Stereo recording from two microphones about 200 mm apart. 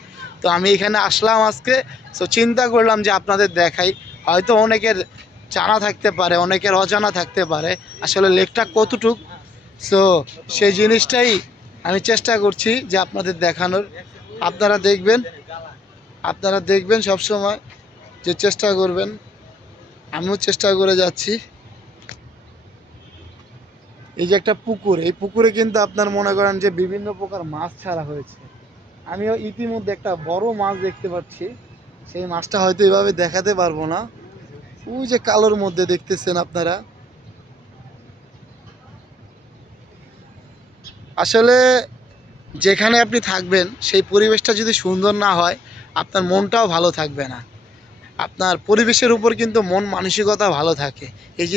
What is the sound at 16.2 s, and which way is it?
A man's voice, 5° left (ahead or behind).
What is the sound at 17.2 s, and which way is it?
Speech, 5° left (ahead or behind).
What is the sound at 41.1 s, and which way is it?
Speech, centre (ahead or behind).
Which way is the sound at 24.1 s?
25° right (ahead or behind).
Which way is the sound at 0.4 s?
Centre (ahead or behind).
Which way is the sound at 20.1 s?
5° left (ahead or behind).